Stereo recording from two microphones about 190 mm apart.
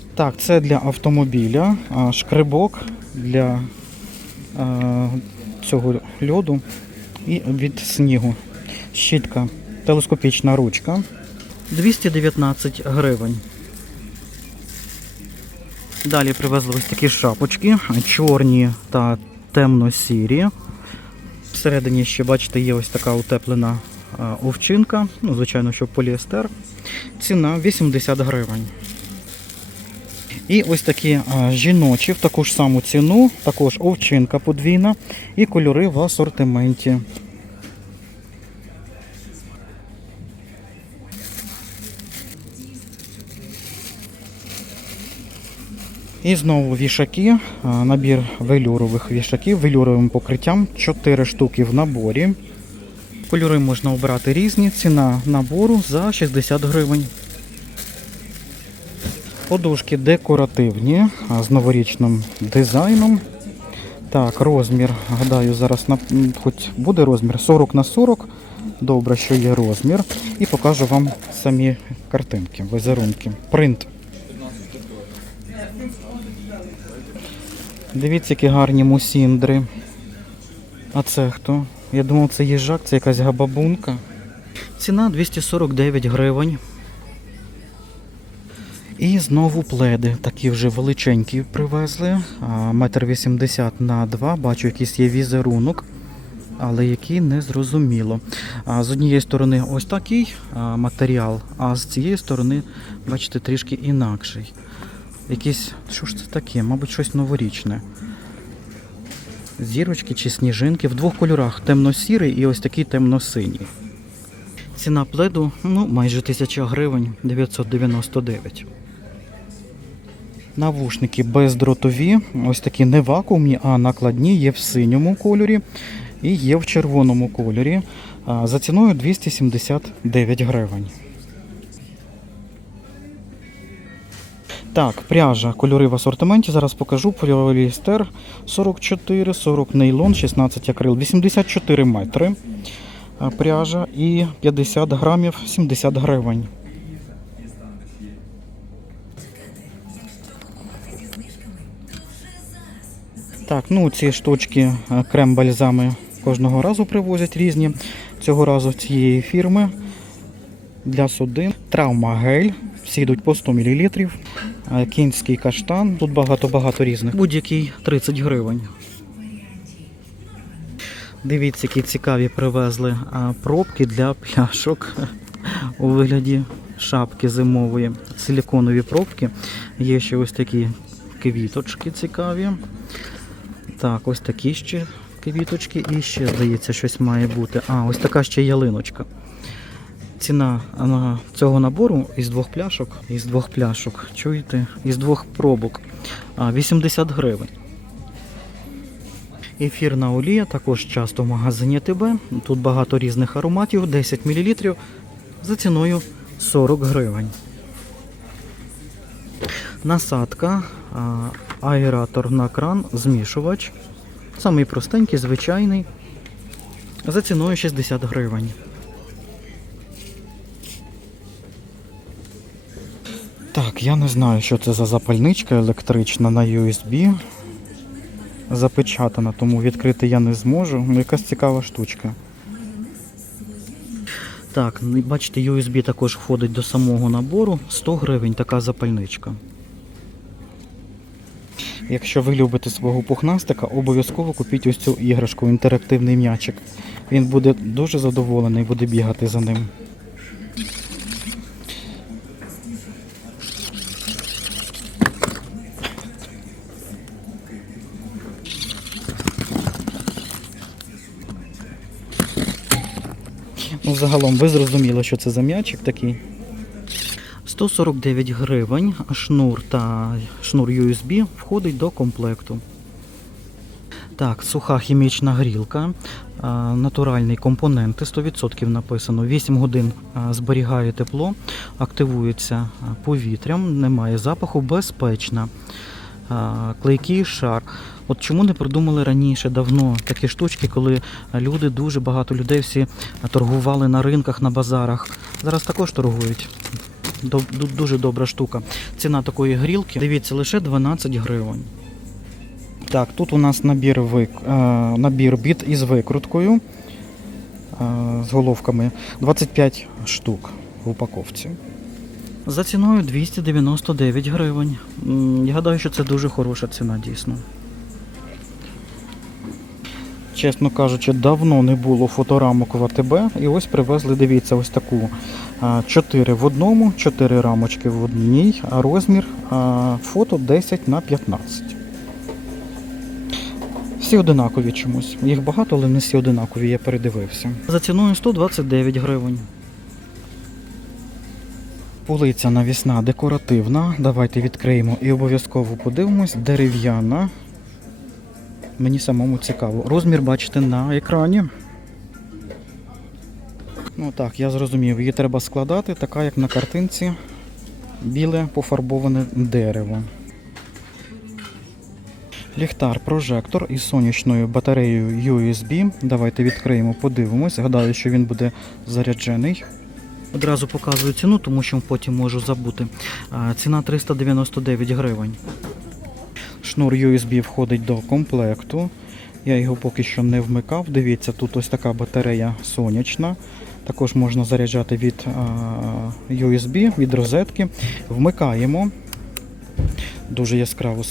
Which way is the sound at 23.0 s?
5° left (ahead or behind).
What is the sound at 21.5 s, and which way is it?
Speech, 5° left (ahead or behind).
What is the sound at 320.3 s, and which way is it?
Speech, centre (ahead or behind).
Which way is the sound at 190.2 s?
Centre (ahead or behind).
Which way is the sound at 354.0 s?
Centre (ahead or behind).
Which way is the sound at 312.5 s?
Centre (ahead or behind).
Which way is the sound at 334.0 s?
5° left (ahead or behind).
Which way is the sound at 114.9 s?
Centre (ahead or behind).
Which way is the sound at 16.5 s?
10° left (ahead or behind).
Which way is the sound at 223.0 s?
Centre (ahead or behind).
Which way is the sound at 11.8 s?
5° left (ahead or behind).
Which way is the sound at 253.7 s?
15° left (ahead or behind).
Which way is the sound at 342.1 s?
Centre (ahead or behind).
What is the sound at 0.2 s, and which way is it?
Speech, 5° left (ahead or behind).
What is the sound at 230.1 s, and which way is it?
Speech, 5° left (ahead or behind).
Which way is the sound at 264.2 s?
15° left (ahead or behind).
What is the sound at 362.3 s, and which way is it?
Speech, centre (ahead or behind).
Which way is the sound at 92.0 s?
Centre (ahead or behind).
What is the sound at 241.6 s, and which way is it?
Speech, centre (ahead or behind).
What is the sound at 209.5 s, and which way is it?
Speech, centre (ahead or behind).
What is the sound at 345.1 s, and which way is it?
Speech, 5° left (ahead or behind).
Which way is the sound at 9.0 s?
10° left (ahead or behind).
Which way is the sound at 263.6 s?
Centre (ahead or behind).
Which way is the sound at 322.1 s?
5° left (ahead or behind).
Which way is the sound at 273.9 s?
Centre (ahead or behind).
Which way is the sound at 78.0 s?
5° left (ahead or behind).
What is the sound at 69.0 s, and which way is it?
Speech, 10° left (ahead or behind).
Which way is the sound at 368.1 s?
Centre (ahead or behind).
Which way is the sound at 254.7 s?
Centre (ahead or behind).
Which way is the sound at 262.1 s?
15° left (ahead or behind).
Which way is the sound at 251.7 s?
Centre (ahead or behind).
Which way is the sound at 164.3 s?
5° left (ahead or behind).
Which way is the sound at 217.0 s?
10° left (ahead or behind).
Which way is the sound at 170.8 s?
Centre (ahead or behind).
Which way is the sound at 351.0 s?
15° right (ahead or behind).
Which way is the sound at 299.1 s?
Centre (ahead or behind).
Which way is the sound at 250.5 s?
15° left (ahead or behind).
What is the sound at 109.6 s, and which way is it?
Speech, 5° left (ahead or behind).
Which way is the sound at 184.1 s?
5° left (ahead or behind).